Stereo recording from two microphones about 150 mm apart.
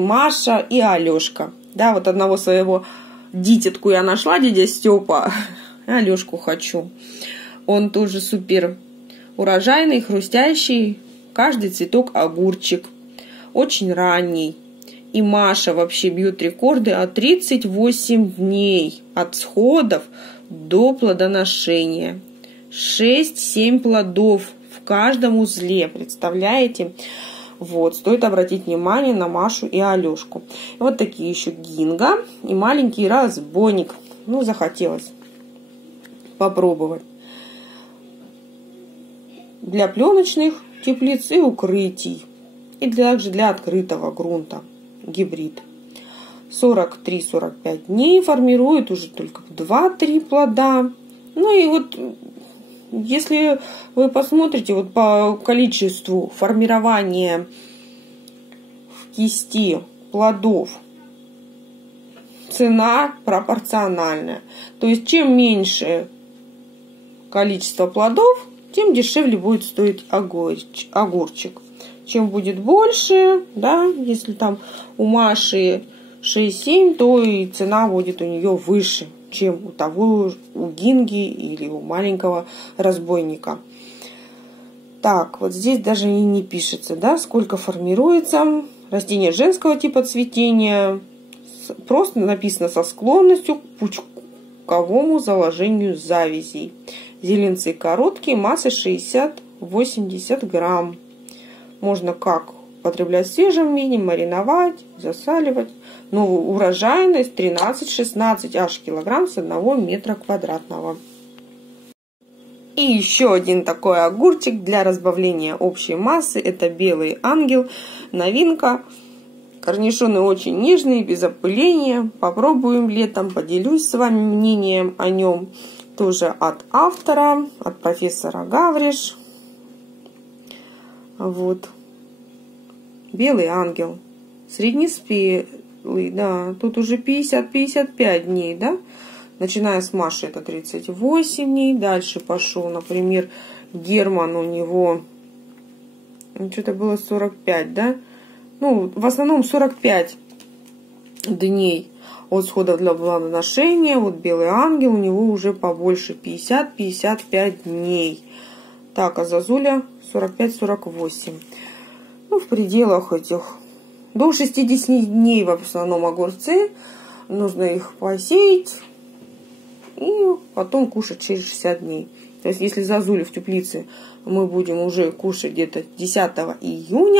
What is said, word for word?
Маша и Алешка. Да, вот одного своего дитятку я нашла, дядя Степа. Алешку хочу. Он тоже супер урожайный, хрустящий. Каждый цветок огурчик. Очень ранний. И Маша вообще бьет рекорды от тридцати восьми дней от всходов до плодоношения. шесть-семь плодов в каждом узле. Представляете? Вот, стоит обратить внимание на Машу и Алешку. Вот такие еще гинго и маленький разбойник. Ну, захотелось попробовать. Для пленочных теплиц и укрытий. И также для открытого грунта. Гибрид. сорок три — сорок пять дней. Формирует уже только два-три плода. Ну и вот, если вы посмотрите вот по количеству формирования в кисти плодов, цена пропорциональная. То есть, чем меньше количество плодов, тем дешевле будет стоить огурчик. Чем будет больше, да, если там у Маши шесть-семь, то и цена будет у нее выше, чем у того, у гинги или у маленького разбойника. Так, вот здесь даже и не пишется, да, сколько формируется. Растение женского типа цветения. Просто написано со склонностью к пучковому заложению завязей. Зеленцы короткие, масса шестьдесят-восемьдесят грамм. Можно как употреблять в свежем виде, мариновать, засаливать. Но урожайность тринадцать-шестнадцать аж килограмм с одного метра квадратного. И еще один такой огурчик для разбавления общей массы. Это белый ангел. Новинка. Корнишоны очень нежные, без опыления. Попробуем летом, поделюсь с вами мнением о нем. Тоже от автора, от профессора Гавриш. Вот. Белый ангел. Среднеспелый, да. Тут уже пятьдесят-пятьдесят пять дней, да. Начиная с Маши это тридцать восемь дней. Дальше пошел, например, Герман, у него что-то было сорок пять, да. Ну, в основном сорок пять дней от схода для плодоношения. Вот белый ангел, у него уже побольше, пятьдесят-пятьдесят пять дней. Так, а Зозуля сорок пять — сорок восемь. Ну, в пределах этих. До шестидесяти дней в основном огурцы. Нужно их посеять и потом кушать через шестьдесят дней. То есть, если Зозулю в теплице мы будем уже кушать где-то десятого июня,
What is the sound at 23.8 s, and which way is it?
Speech, 50° right (ahead or behind).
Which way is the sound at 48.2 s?
20° right (ahead or behind).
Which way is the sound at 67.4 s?
20° right (ahead or behind).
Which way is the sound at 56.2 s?
30° right (ahead or behind).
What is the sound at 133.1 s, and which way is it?
A woman's voice, 20° right (ahead or behind).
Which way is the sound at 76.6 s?
20° right (ahead or behind).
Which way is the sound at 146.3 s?
15° right (ahead or behind).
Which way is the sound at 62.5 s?
15° right (ahead or behind).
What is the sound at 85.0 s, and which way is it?
Speech, 20° right (ahead or behind).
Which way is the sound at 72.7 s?
30° right (ahead or behind).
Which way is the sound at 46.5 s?
20° right (ahead or behind).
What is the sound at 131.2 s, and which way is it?
Speech, 25° right (ahead or behind).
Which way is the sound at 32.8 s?
20° right (ahead or behind).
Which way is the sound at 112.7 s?
15° right (ahead or behind).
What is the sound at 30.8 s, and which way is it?
Speech, 40° right (ahead or behind).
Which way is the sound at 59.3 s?
20° right (ahead or behind).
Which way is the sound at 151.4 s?
30° right (ahead or behind).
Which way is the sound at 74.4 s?
55° right (ahead or behind).